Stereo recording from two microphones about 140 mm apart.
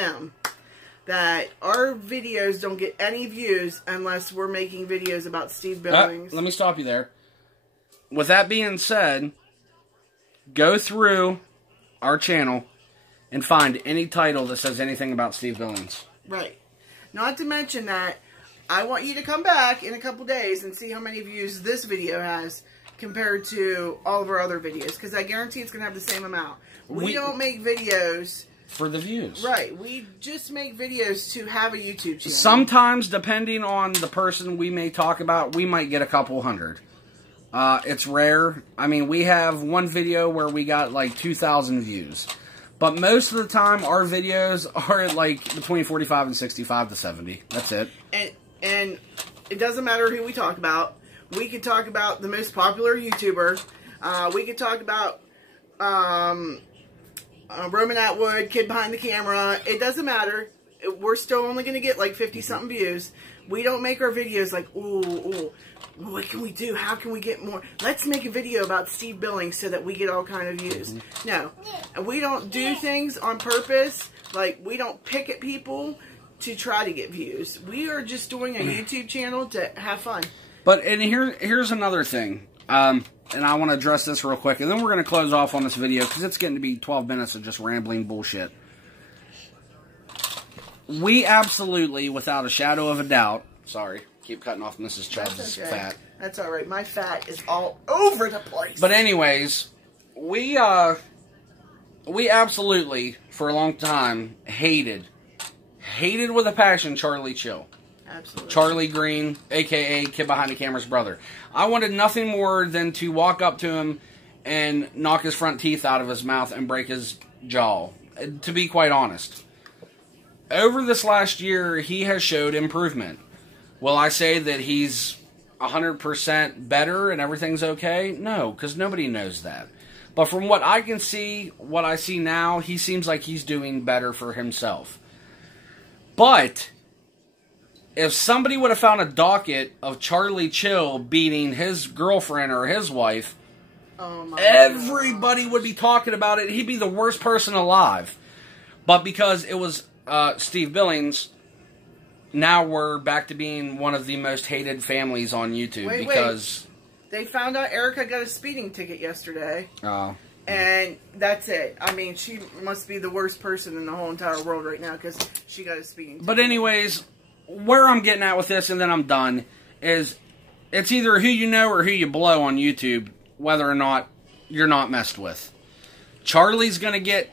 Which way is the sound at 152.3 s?
10° left (ahead or behind).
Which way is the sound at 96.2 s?
25° right (ahead or behind).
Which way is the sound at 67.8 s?
35° right (ahead or behind).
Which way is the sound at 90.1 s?
40° right (ahead or behind).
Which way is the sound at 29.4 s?
20° right (ahead or behind).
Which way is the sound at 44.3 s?
20° left (ahead or behind).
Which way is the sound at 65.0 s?
35° right (ahead or behind).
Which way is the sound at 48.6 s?
20° right (ahead or behind).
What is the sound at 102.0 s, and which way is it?
Speech, 10° left (ahead or behind).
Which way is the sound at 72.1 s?
15° right (ahead or behind).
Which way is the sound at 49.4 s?
15° right (ahead or behind).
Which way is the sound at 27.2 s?
20° right (ahead or behind).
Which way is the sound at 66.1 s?
15° right (ahead or behind).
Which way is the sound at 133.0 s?
10° left (ahead or behind).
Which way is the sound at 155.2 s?
10° left (ahead or behind).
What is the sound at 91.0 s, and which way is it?
Speech, 15° left (ahead or behind).